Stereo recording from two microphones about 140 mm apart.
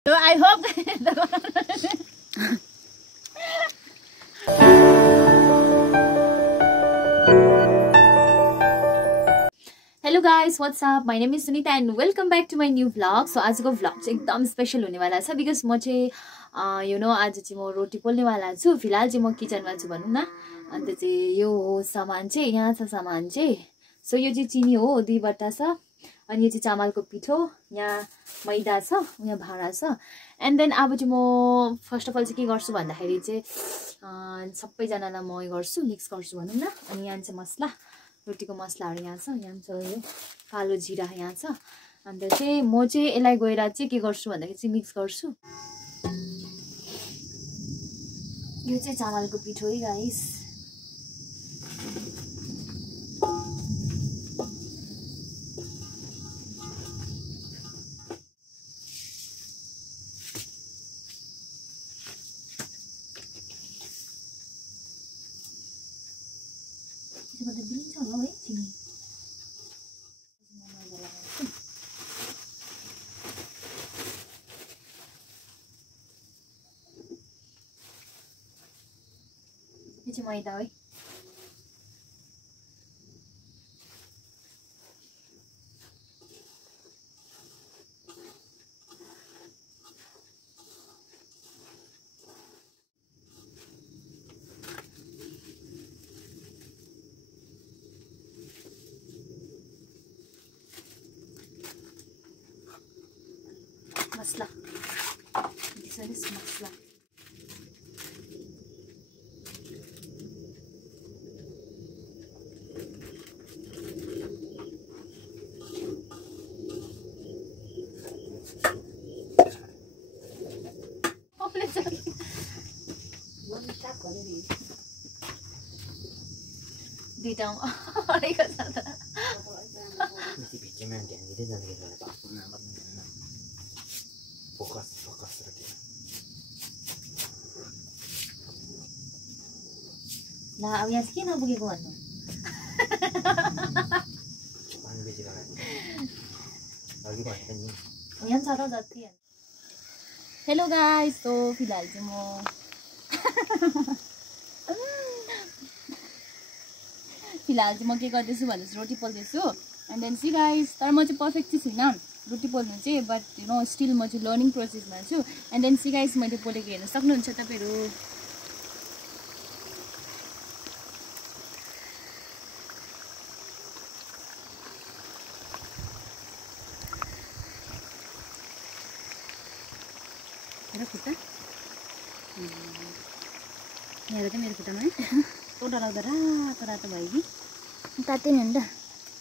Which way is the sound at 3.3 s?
10° right (ahead or behind).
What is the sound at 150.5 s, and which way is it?
Speech, 35° right (ahead or behind).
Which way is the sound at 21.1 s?
25° left (ahead or behind).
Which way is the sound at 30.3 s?
5° left (ahead or behind).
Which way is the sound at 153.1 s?
35° right (ahead or behind).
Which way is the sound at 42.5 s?
5° left (ahead or behind).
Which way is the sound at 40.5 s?
5° left (ahead or behind).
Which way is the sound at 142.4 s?
5° left (ahead or behind).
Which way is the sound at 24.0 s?
30° left (ahead or behind).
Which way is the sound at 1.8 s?
25° right (ahead or behind).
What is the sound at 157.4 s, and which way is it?
Speech, 25° right (ahead or behind).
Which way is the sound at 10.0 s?
Centre (ahead or behind).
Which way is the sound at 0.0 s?
15° right (ahead or behind).